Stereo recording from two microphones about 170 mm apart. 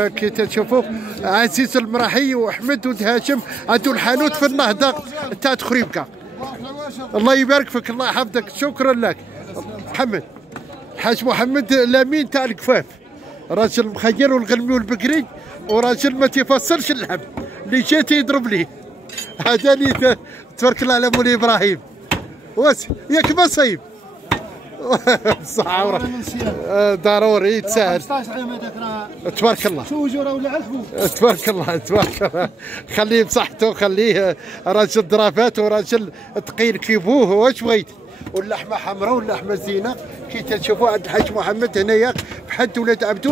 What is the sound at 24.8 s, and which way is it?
Speech, 20° left (ahead or behind).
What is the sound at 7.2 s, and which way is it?
A man's voice, centre (ahead or behind).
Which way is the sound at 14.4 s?
10° left (ahead or behind).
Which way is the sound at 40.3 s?
10° left (ahead or behind).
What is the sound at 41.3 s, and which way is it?
Speech, centre (ahead or behind).